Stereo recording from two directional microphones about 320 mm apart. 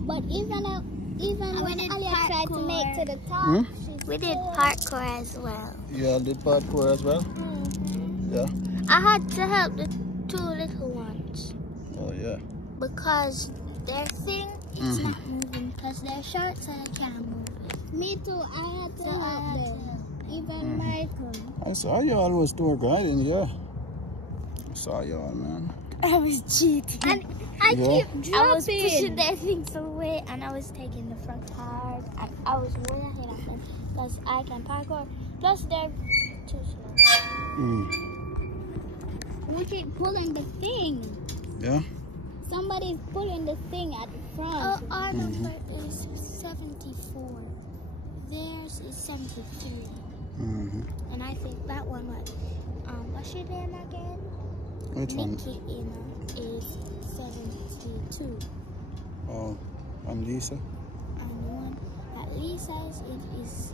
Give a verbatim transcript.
But even uh, even when Alia tried to make to the top, hmm? we did parkour as well. Yeah, I did parkour as well. Mm-hmm. Yeah. I had to help the two little ones. Oh yeah. Because their thing is mm-hmm. not moving because they're short, so they can't move it. Me too. I had to so help had them. To. Even mm-hmm. Michael. I saw you always do grinding, yeah. I saw y'all, man. I was cheating. And I yeah. keep dropping. I was pushing their things away and I was taking the front hard. And I was way ahead of them because I can parkour. Plus they're too slow. Mm. We keep pulling the thing. Yeah? Somebody's pulling the thing at the front. Oh, our mm-hmm. number is seventy-four. Theirs is seventy-three. Mm-hmm. And I think that one was, um, what's your name again? Which one? Nikki Ina is seventy-two. Oh, and Lisa? And one that Lisa's in is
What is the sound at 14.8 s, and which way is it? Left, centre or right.
Speech, centre.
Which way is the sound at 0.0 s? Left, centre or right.
Centre.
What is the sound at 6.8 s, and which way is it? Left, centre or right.
Speech, centre.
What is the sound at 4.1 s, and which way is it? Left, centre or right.
Speech, centre.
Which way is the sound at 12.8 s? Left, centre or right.
Centre.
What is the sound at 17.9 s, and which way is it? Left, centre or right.
Speech, centre.